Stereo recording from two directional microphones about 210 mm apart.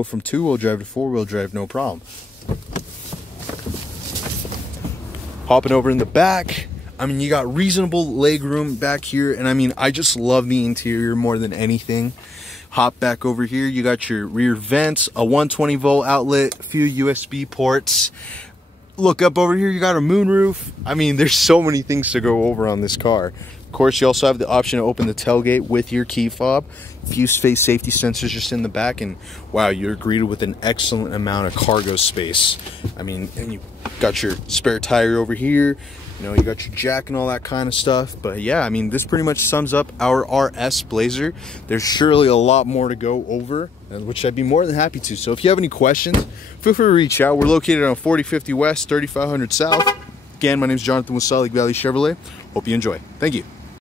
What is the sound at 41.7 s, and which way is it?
Speech, 20° left (ahead or behind).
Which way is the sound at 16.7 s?
15° right (ahead or behind).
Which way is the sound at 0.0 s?
5° left (ahead or behind).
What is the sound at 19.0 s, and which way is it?
Speech, 5° left (ahead or behind).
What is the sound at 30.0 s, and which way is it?
Speech, 20° left (ahead or behind).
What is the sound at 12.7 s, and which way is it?
Speech, 5° left (ahead or behind).